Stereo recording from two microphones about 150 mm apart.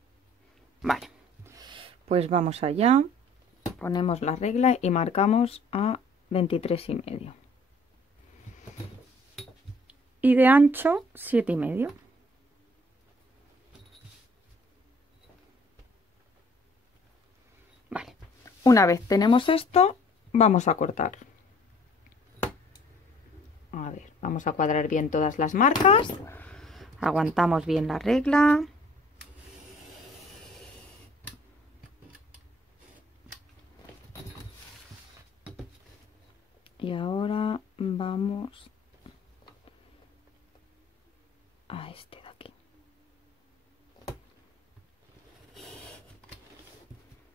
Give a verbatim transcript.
Vale, pues vamos allá, ponemos la regla y marcamos a veintitrés y medio. Y de ancho siete y medio. Vale, una vez tenemos esto, vamos a cortar. A ver, vamos a cuadrar bien todas las marcas. Aguantamos bien la regla. Y ahora vamos a este de aquí.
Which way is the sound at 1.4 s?
25° right (ahead or behind).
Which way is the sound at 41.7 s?
40° left (ahead or behind).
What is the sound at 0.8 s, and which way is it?
Dog, centre (ahead or behind).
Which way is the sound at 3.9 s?
40° left (ahead or behind).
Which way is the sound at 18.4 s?
20° left (ahead or behind).